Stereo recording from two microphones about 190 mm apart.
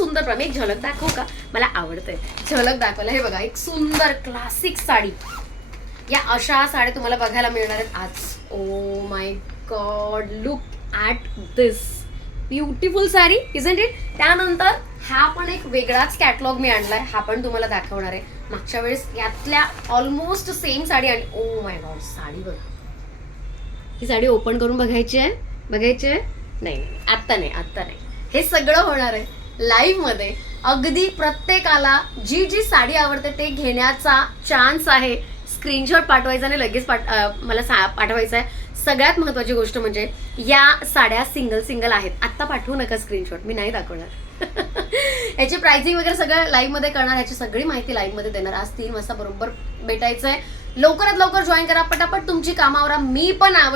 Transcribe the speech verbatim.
सुंदर प्रमी एक झलक दाखवू का? मला आवडतंय झलक दाखवायला. हे बघा एक सुंदर क्लासिक साडी. या अशा साड्या तुम्हाला बघायला मिळणार आहेत आज. Oh my God, look at this beautiful sari, isn't it? त्यानंतर हा पण एक वेगळाच कॅटलॉग मी आणलाय, हा पण तुम्हाला दाखवणार आहे. मागच्या वेळेस यातल्या ऑलमोस्ट सेम साडी आणली. ओ माय गॉड, साडी बघा. ही साडी ओपन करून बघायची आहे, बघायची आहे? नाही आत्ता नाही, आत्ता नाही. हे सगळं होणार आहे लाईव्ह मध्ये. अगदी प्रत्येकाला जी जी साडी आवडते ते घेण्याचा चान्स आहे. स्क्रीनशॉट पाठवायचा आणि लगेच पाठ मला सा पाठवायचा आहे. सगळ्यात महत्त्वाची गोष्ट म्हणजे या साड्या सिंगल सिंगल आहेत. आत्ता पाठवू नका स्क्रीनशॉट, मी नाही दाखवणार. याची प्राइसिंग वगैरे सगळं लाईव्ह मध्ये करणार, याची सगळी माहिती लाईव्ह मध्ये देणार. आज तीन वाजता बरोबर भेटायचं आहे. लवकरात लवकर जॉईन करा, पटापट तुमची कामावर. मी पण आवर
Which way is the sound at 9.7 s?
15° left (ahead or behind).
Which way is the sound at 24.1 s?
30° left (ahead or behind).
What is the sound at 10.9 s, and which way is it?
A woman's voice, 20° left (ahead or behind).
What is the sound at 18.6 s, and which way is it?
A woman's voice, 15° left (ahead or behind).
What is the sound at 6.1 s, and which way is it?
A woman's voice, 15° left (ahead or behind).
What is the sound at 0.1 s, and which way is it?
A woman's voice, 5° left (ahead or behind).